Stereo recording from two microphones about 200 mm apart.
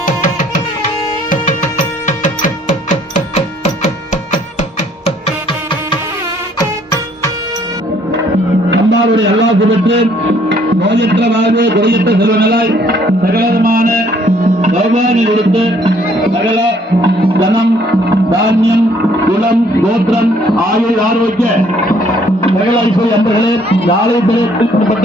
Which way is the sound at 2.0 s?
40° left (ahead or behind).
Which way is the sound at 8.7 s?
65° right (ahead or behind).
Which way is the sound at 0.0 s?
40° left (ahead or behind).